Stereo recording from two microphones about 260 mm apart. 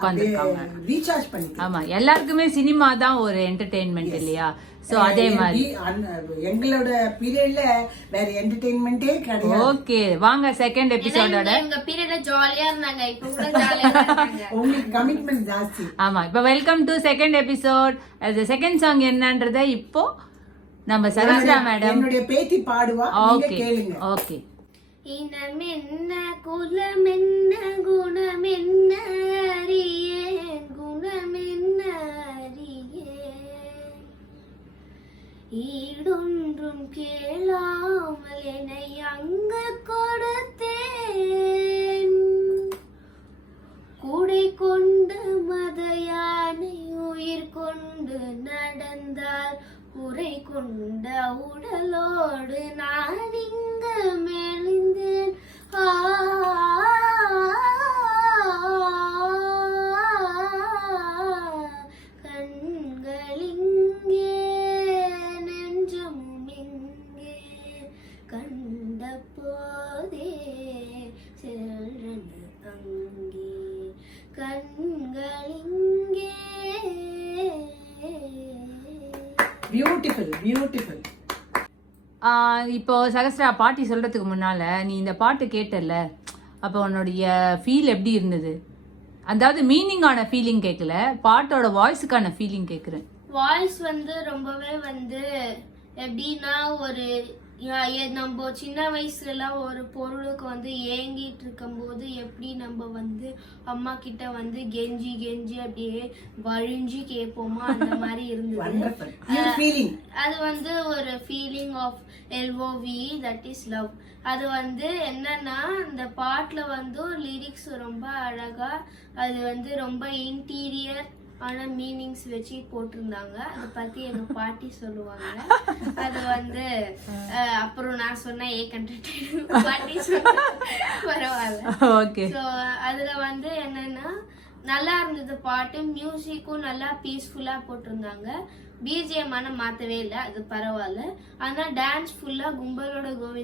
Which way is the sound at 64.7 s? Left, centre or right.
Centre.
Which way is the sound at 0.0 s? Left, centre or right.
Centre.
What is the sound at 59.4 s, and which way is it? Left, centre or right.
Singing, right.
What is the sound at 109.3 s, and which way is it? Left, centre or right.
A woman's voice, centre.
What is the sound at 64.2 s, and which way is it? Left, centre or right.
Child singing, right.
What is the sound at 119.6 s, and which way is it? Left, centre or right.
A woman's voice, centre.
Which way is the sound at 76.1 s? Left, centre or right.
Centre.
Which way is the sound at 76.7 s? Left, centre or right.
Centre.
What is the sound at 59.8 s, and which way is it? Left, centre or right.
Singing, centre.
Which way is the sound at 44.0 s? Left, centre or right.
Centre.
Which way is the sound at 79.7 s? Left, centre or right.
Centre.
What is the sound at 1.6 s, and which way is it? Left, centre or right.
A woman's voice, centre.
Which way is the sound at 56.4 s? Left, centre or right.
Centre.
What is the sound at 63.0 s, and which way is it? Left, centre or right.
Child singing, centre.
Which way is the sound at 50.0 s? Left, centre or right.
Centre.